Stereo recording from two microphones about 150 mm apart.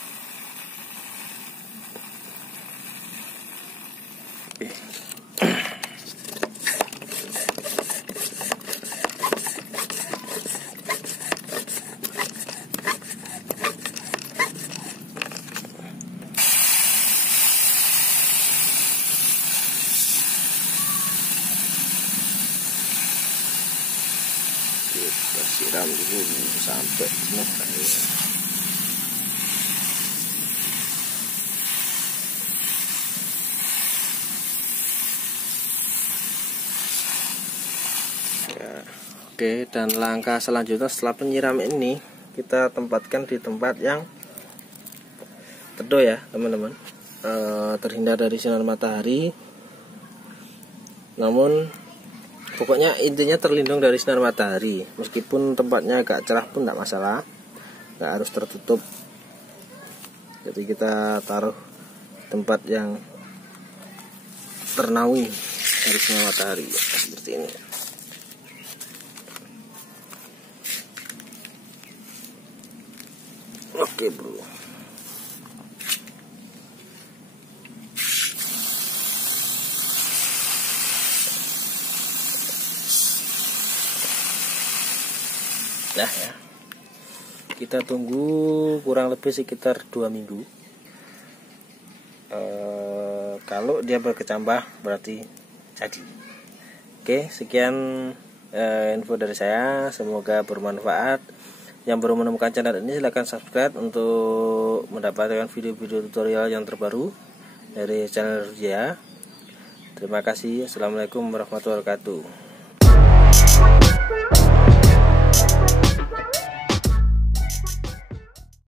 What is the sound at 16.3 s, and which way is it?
Spray, centre (ahead or behind).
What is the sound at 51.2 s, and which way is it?
Speech, 45° right (ahead or behind).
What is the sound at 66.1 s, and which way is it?
Speech, 20° right (ahead or behind).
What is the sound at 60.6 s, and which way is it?
Speech, 20° right (ahead or behind).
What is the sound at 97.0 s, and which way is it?
A man's voice, 10° right (ahead or behind).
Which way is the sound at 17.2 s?
5° left (ahead or behind).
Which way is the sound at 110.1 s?
5° right (ahead or behind).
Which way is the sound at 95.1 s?
10° right (ahead or behind).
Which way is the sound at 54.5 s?
20° right (ahead or behind).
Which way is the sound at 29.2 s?
10° right (ahead or behind).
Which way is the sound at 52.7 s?
35° right (ahead or behind).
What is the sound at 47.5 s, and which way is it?
Speech, 10° right (ahead or behind).